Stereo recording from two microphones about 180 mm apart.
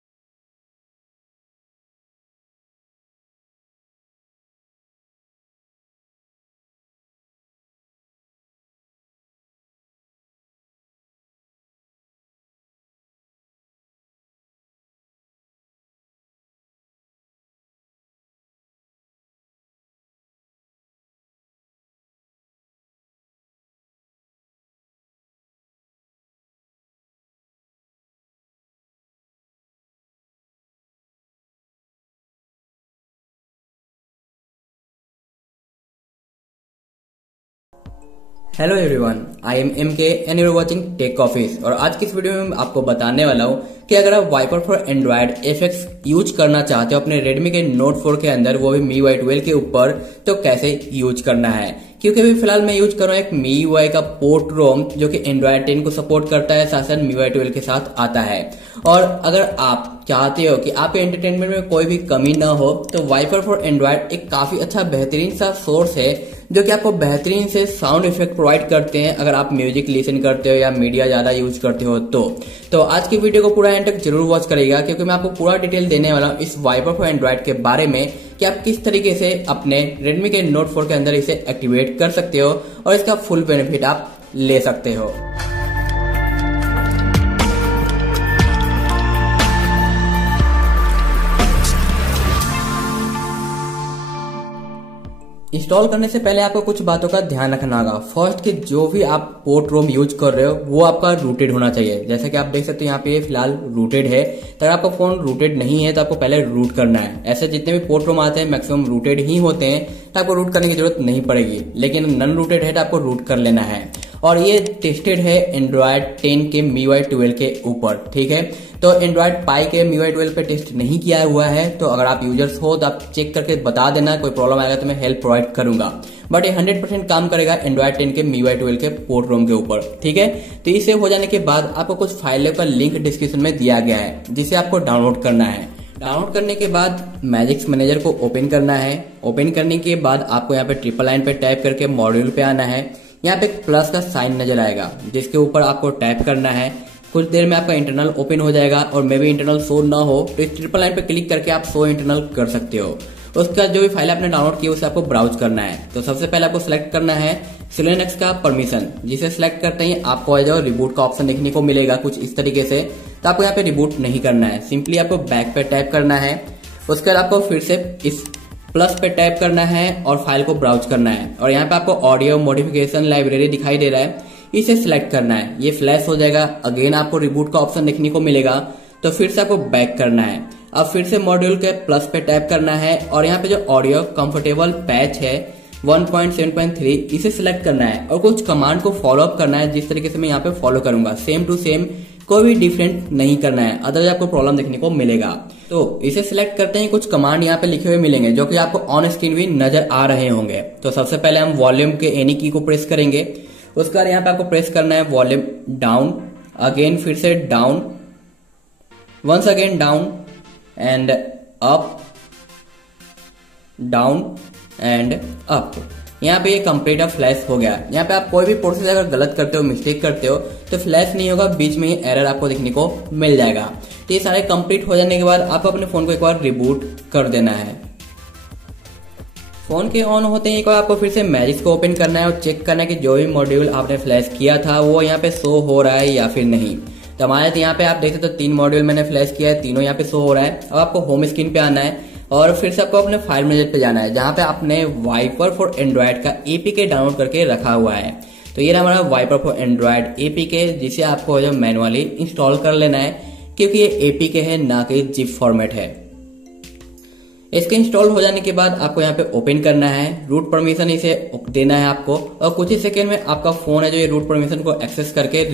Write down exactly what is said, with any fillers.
Hello everyone, I am M के and you are watching take office. और आज की इस वीडियो में आपको बताने वाला हूँ कि अगर आप wiper for Android FX use करना चाहते हो अपने रेडमी के नोट फोर के अंदर, वो भी M I you I twelve के ऊपर, तो कैसे यूज करना है। क्योंकि अभी फिलहाल मैं यूज कर रहा हूँ एक एम आई यू आई का पोर्ट रोम जो कि एंड्रॉइड टेन को सपोर्ट करता है, साथ साथ M I you I twelve के साथ आता है। और अगर आप चाहते हो कि आपके एंटरटेनमेंट में कोई भी कमी ना हो, तो वाइपर फॉर एंड्रॉइड एक काफी अच्छा बेहतरीन सा सोर्स है जो कि आपको बेहतरीन से साउंड इफेक्ट प्रोवाइड करते हैं अगर आप म्यूजिक लिसन करते हो या मीडिया ज्यादा यूज करते हो तो तो आज की वीडियो को पूरा एंड तक जरूर वॉच करिएगा, क्योंकि मैं आपको पूरा डिटेल देने वाला हूँ इस वाइपर फॉर एंड्रॉइड के बारे में कि आप किस तरीके से अपने रेडमी के नोट फोर के अंदर इसे एक्टिवेट कर सकते हो और इसका फुल बेनिफिट आप ले सकते हो। इंस्टॉल करने से पहले आपको कुछ बातों का ध्यान रखना होगा। फर्स्ट कि जो भी आप पोर्ट रोम यूज कर रहे हो वो आपका रूटेड होना चाहिए। जैसा कि आप देख सकते हो यहाँ पे फिलहाल रूटेड है, तो अगर आपका फोन रूटेड नहीं है तो आपको पहले रूट करना है। ऐसे जितने भी पोर्ट रोम आते हैं मैक्सिमम रूटेड ही होते हैं, तो आपको रूट करने की जरूरत नहीं पड़ेगी, लेकिन नॉन रूटेड है तो आपको रूट कर लेना है। और ये टेस्टेड है एंड्रॉइड टेन के M I you I twelve के ऊपर, ठीक है। तो एंड्रॉइड पाई के M I you I twelve पे टेस्ट नहीं किया हुआ है, तो अगर आप यूजर्स हो तो आप चेक करके बता देना, कोई प्रॉब्लम आएगा तो मैं हेल्प प्रोवाइड करूंगा। बट ये हंड्रेड परसेंट काम करेगा एंड्रॉइड टेन के M I you I twelve के पोर्ट रोम के ऊपर, ठीक है। तो इसे हो जाने के बाद आपको कुछ फाइलों का लिंक डिस्क्रिप्शन में दिया गया है जिसे आपको डाउनलोड करना है। डाउनलोड करने के बाद मैजिक्स मैनेजर को ओपन करना है। ओपन करने के बाद आपको यहाँ पे ट्रिपल लाइन पे टाइप करके मॉड्यूल पे आना है। यहाँ पे एक प्लस का साइन नजर आएगा जिसके ऊपर आपको टाइप करना है। कुछ देर में आपका इंटरनल ओपन हो जाएगा, और मे भी इंटरनल शो ना हो तो इस ट्रिपल लाइन पे क्लिक करके आप शो इंटरनल कर सकते हो। उसका जो भी फाइल आपने डाउनलोड की उसे आपको ब्राउज करना है। तो सबसे पहले आपको सिलेक्ट करना है लिनक्स का परमिशन, जिसे सिलेक्ट करते ही आपको जो रिबूट का ऑप्शन देखने को मिलेगा कुछ इस तरीके से। तो आपको यहाँ पे रिबूट नहीं करना है, सिंपली आपको बैक पे टाइप करना है। उसके बाद आपको फिर से इस प्लस पे टाइप करना है और फाइल को ब्राउज करना है। और यहाँ पे आपको ऑडियो मॉडिफिकेशन लाइब्रेरी दिखाई दे रहा है, इसे सिलेक्ट करना है। ये फ्लैश हो जाएगा, अगेन आपको रिबूट का ऑप्शन देखने को मिलेगा, तो फिर से आपको बैक करना है। अब फिर से मॉड्यूल के प्लस पे टाइप करना है और यहाँ पे जो ऑडियो कंफर्टेबल पैच है one point seven point three, इसे सिलेक्ट करना है और कुछ कमांड को फॉलो अप करना है जिस तरीके से मैं यहाँ पे फॉलो करूंगा, सेम टू सेम, कोई भी डिफरेंट नहीं करना है, अदरवाइज आपको प्रॉब्लम देखने को मिलेगा। तो इसे सिलेक्ट करते हैं, कुछ कमांड यहाँ पे लिखे हुए मिलेंगे जो कि आपको ऑन स्क्रीन भी नजर आ रहे होंगे। तो सबसे पहले हम वॉल्यूम के एनी की को प्रेस करेंगे। उसके बाद यहाँ पे आपको प्रेस करना है वॉल्यूम डाउन, अगेन फिर से down, once again down and up, down and up. यहाँ पे ये कंप्लीट फ्लैश हो गया। यहाँ पे आप कोई भी प्रोसेस अगर गलत करते हो, मिस्टेक करते हो, तो फ्लैश नहीं होगा, बीच में ही एरर आपको देखने को मिल जाएगा। तो ये सारे कंप्लीट हो जाने के बाद आप अपने फोन को एक बार रिबूट कर देना है। फोन के ऑन होते ही एक बार आपको फिर से मैजिक्स को ओपन करना है और चेक करना है कि जो भी मॉड्यूल आपने फ्लैश किया था वो यहाँ पे शो हो रहा है या फिर नहीं। तो हमारे यहाँ पे आप देखते तो तीन मॉड्यूल मैंने फ्लैश किया है, तीनों यहाँ पे शो हो रहा है। अब आपको होम स्क्रीन पे आना है और फिर से आपको अपने फाइल मैनेजर पे जाना है जहाँ पे आपने वाइपर फॉर एंड्रॉइड का एपीके डाउनलोड करके रखा हुआ है। तो ये हमारा वाइपर फॉर एंड्रॉइड एपीके, जिसे आपको जो मैनुअली इंस्टॉल कर लेना है, क्योंकि ये एपीके है ना कि जिप फॉर्मेट है। इसके इंस्टॉल हो जाने के बाद आपको यहाँ पे ओपन करना है, रूट परमिशन इसे देना है आपको, और कुछ ही सेकेंड में आपका फोन है जो ये रूट परमिशन को एक्सेस करके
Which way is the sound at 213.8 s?
35° right (ahead or behind).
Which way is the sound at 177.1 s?
25° right (ahead or behind).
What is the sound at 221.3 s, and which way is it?
A man's voice, 30° right (ahead or behind).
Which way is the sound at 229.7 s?
30° right (ahead or behind).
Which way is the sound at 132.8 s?
25° right (ahead or behind).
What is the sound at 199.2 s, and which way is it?
A man's voice, 25° right (ahead or behind).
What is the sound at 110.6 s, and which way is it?
Speech, 25° right (ahead or behind).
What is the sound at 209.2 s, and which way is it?
A man's voice, 35° right (ahead or behind).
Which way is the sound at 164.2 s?
35° right (ahead or behind).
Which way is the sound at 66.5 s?
15° right (ahead or behind).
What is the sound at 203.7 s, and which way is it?
A man's voice, 45° right (ahead or behind).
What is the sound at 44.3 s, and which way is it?
A man's voice, 25° right (ahead or behind).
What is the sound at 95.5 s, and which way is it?
Speech, 25° right (ahead or behind).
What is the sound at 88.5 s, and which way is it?
Music, centre (ahead or behind).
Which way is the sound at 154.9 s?
30° right (ahead or behind).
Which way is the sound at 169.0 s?
30° right (ahead or behind).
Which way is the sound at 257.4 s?
30° right (ahead or behind).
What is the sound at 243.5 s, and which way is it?
A man's voice, 20° right (ahead or behind).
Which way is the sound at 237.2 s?
25° right (ahead or behind).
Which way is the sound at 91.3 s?
Centre (ahead or behind).